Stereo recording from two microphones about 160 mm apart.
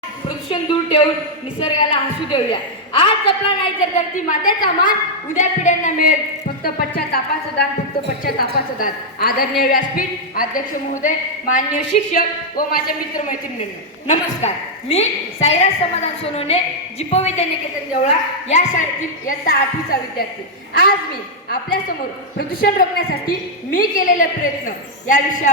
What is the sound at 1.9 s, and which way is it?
A woman's voice, 35° left (ahead or behind).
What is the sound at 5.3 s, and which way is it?
A woman's voice, 50° left (ahead or behind).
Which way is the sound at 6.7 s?
70° left (ahead or behind).